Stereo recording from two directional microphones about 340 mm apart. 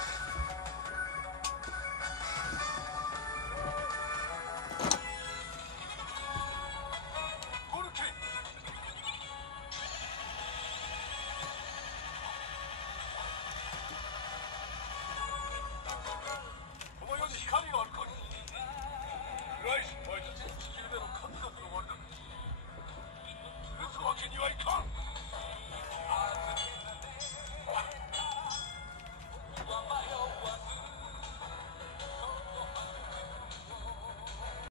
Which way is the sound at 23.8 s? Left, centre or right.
Centre.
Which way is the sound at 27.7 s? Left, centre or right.
Centre.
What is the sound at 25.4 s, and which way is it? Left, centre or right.
Music, centre.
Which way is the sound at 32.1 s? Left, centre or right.
Centre.